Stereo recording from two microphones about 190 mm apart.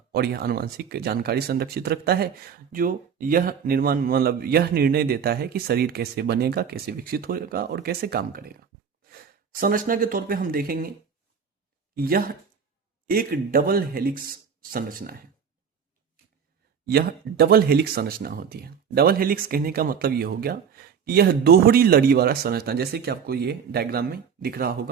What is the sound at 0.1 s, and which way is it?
A man's voice, 55° right (ahead or behind).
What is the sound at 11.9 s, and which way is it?
A man's voice, 50° right (ahead or behind).